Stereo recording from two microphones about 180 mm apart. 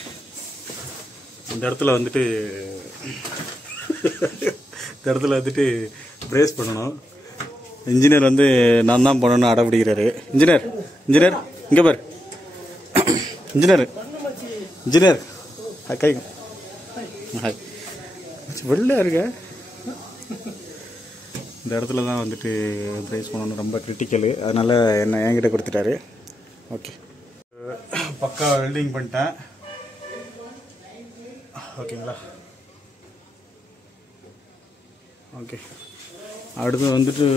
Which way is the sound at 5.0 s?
Centre (ahead or behind).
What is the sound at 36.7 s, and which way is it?
Speech, 20° left (ahead or behind).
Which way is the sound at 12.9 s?
20° right (ahead or behind).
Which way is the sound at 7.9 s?
15° left (ahead or behind).